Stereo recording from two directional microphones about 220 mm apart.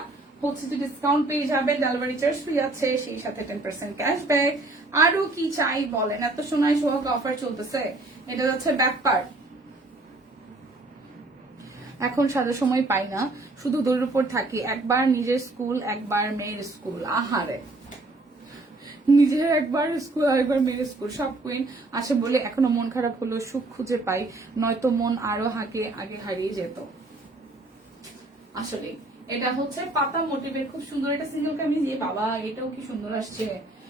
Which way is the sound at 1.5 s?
10° right (ahead or behind).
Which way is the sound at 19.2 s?
15° right (ahead or behind).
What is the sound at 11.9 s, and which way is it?
A woman's voice, 15° right (ahead or behind).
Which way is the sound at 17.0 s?
15° right (ahead or behind).